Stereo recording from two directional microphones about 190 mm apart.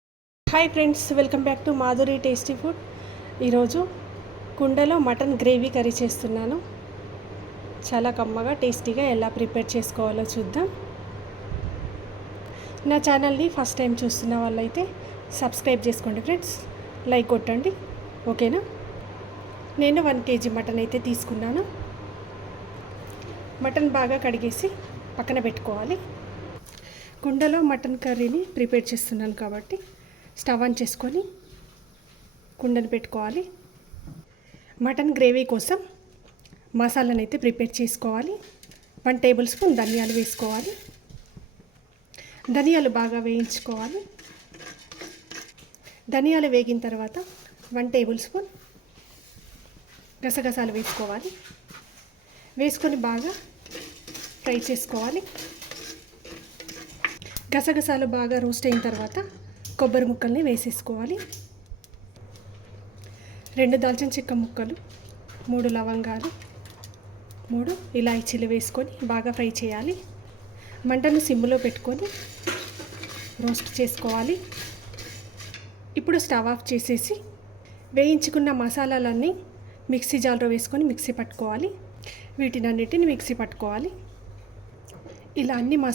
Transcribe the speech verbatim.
Hi friends, welcome back to Madhuri tasty food. ఈరోజు కుండలో mutton gravy curry చేస్తున్నాను. చాలా కమ్మగా టేస్టీగా ఎలా ప్రిపేర్ చేసుకోవాలో చూద్దాం. నా ఛానల్ని ఫస్ట్ టైం చూస్తున్న వాళ్ళైతే సబ్స్క్రైబ్ చేసుకోండి ఫ్రెండ్స్, లైక్ కొట్టండి, ఓకేనా. నేను వన్ కేజీ మటన్ అయితే తీసుకున్నాను. మటన్ బాగా కడిగేసి పక్కన పెట్టుకోవాలి. కుండలో మటన్ కర్రీని ప్రిపేర్ చేస్తున్నాను కాబట్టి స్టవ్ ఆన్ చేసుకొని కుండను పెట్టుకోవాలి. మటన్ గ్రేవీ కోసం మసాలాను అయితే ప్రిపేర్ చేసుకోవాలి. వన్ టేబుల్ స్పూన్ ధనియాలు వేసుకోవాలి. ధనియాలు బాగా వేయించుకోవాలి. ధనియాలు వేగిన తర్వాత వన్ టేబుల్ స్పూన్ గసగసాలు వేసుకోవాలి. వేసుకొని బాగా ఫ్రై చేసుకోవాలి. గసగసాలు బాగా రోస్ట్ అయిన తర్వాత కొబ్బరి ముక్కల్ని వేసేసుకోవాలి. రెండు దాల్చిన చెక్క ముక్కలు, మూడు లవంగాలు, మూడు ఇలాచీలు వేసుకొని బాగా ఫ్రై చేయాలి. మంటను సిమ్లో పెట్టుకొని రోస్ట్ చేసుకోవాలి. ఇప్పుడు స్టవ్ ఆఫ్ చేసేసి వేయించుకున్న మసాలాలన్నీ మిక్సీ జార్లో వేసుకొని మిక్సీ పట్టుకోవాలి. వీటినన్నిటిని మిక్సీ పట్టుకోవాలి. ఇలా అన్ని మసాలా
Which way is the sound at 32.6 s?
45° right (ahead or behind).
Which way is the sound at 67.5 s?
45° right (ahead or behind).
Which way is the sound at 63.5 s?
45° right (ahead or behind).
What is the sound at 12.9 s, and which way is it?
A woman's voice, 30° right (ahead or behind).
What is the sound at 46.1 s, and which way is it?
A woman's voice, 40° right (ahead or behind).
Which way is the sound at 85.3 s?
45° right (ahead or behind).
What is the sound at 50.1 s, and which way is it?
A woman's voice, 45° right (ahead or behind).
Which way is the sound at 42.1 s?
45° right (ahead or behind).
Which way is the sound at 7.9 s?
30° right (ahead or behind).